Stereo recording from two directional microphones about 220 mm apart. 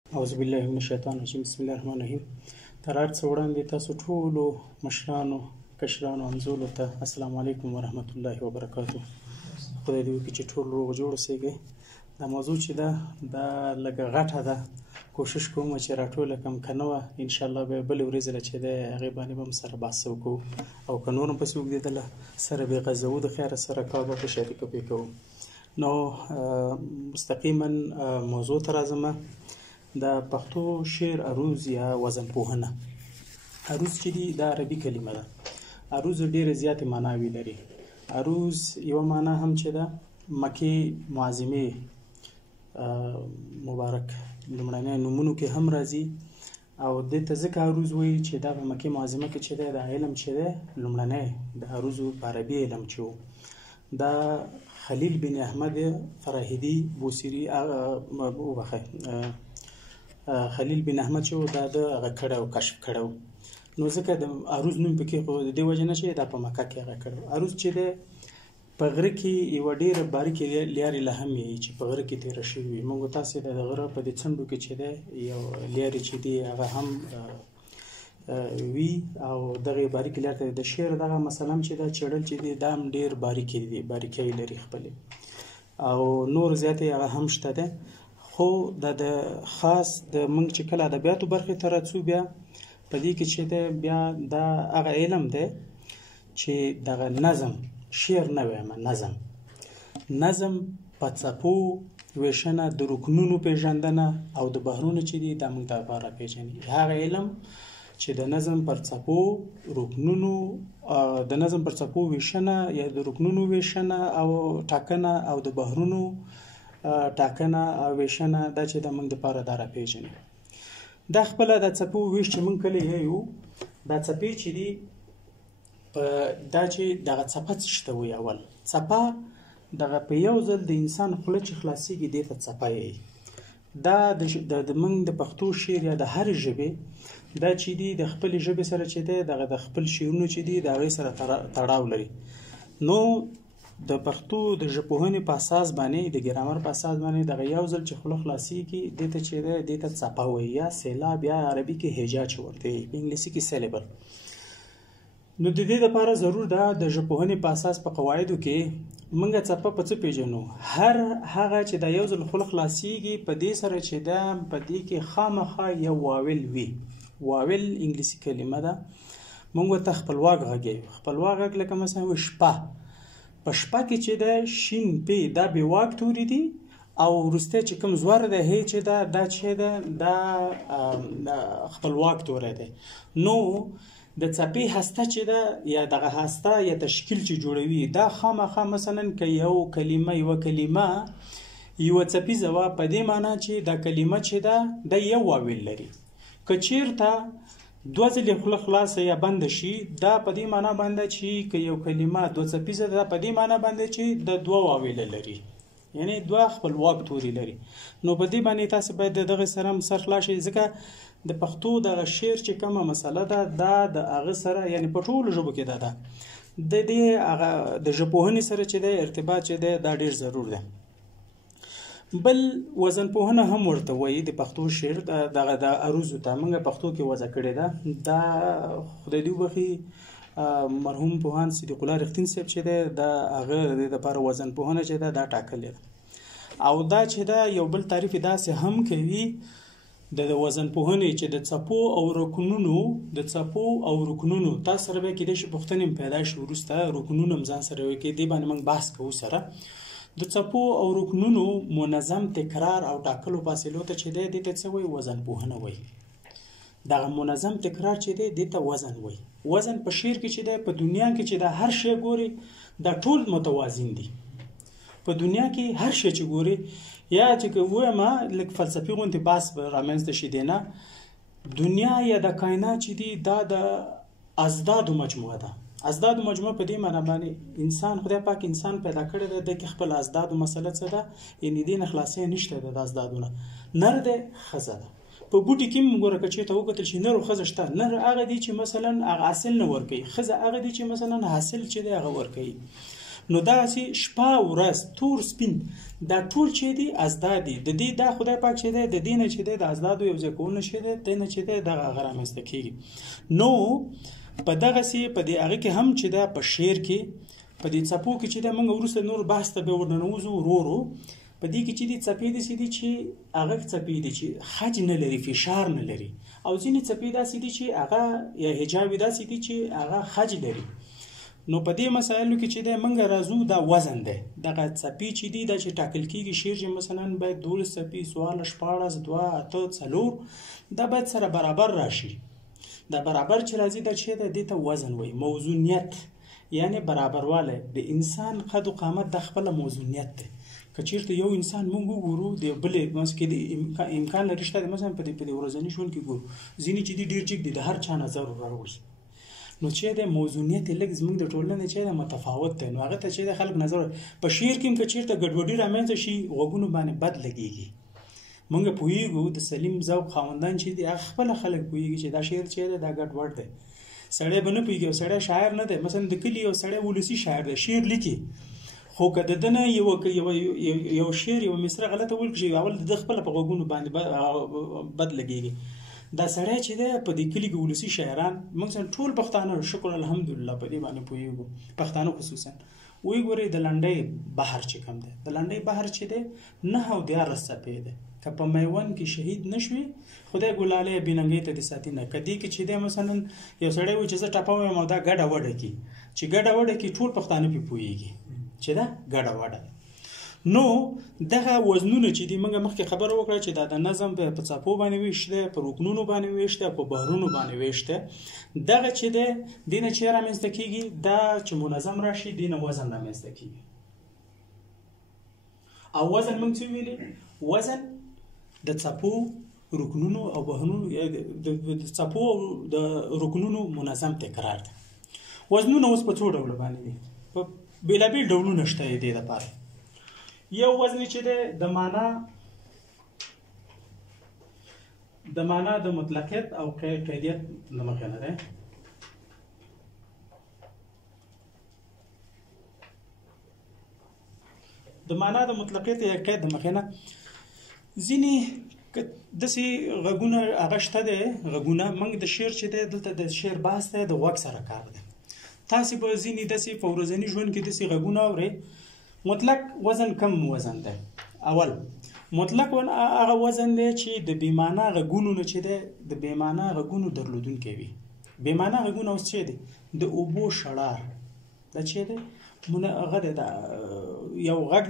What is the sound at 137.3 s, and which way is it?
Speech, 10° left (ahead or behind).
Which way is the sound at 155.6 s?
10° left (ahead or behind).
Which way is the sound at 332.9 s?
70° left (ahead or behind).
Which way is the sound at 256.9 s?
25° left (ahead or behind).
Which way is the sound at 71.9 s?
15° left (ahead or behind).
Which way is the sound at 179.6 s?
20° left (ahead or behind).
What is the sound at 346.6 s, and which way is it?
Speech, 30° left (ahead or behind).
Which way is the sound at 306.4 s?
60° left (ahead or behind).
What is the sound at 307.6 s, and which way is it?
Speech, 25° left (ahead or behind).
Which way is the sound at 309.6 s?
25° left (ahead or behind).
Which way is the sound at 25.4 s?
20° left (ahead or behind).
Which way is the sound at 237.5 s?
20° left (ahead or behind).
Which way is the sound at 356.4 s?
25° left (ahead or behind).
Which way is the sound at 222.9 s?
20° left (ahead or behind).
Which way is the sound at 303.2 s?
20° left (ahead or behind).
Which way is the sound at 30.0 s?
10° left (ahead or behind).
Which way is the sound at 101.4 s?
20° left (ahead or behind).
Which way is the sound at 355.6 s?
25° left (ahead or behind).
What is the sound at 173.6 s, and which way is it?
A man's voice, 20° left (ahead or behind).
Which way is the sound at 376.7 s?
30° left (ahead or behind).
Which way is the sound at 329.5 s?
25° left (ahead or behind).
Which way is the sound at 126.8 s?
20° left (ahead or behind).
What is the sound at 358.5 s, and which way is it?
Speech, 30° left (ahead or behind).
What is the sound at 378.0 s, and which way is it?
Speech, 30° left (ahead or behind).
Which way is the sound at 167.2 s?
20° left (ahead or behind).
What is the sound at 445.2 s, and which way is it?
Speech, 30° left (ahead or behind).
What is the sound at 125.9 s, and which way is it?
Speech, 10° left (ahead or behind).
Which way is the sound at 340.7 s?
30° left (ahead or behind).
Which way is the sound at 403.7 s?
30° left (ahead or behind).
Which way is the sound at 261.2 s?
25° left (ahead or behind).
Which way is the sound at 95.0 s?
15° left (ahead or behind).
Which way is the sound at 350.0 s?
30° left (ahead or behind).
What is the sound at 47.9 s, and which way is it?
A man's voice, 15° left (ahead or behind).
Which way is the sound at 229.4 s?
20° left (ahead or behind).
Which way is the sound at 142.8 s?
15° left (ahead or behind).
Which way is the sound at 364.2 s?
30° left (ahead or behind).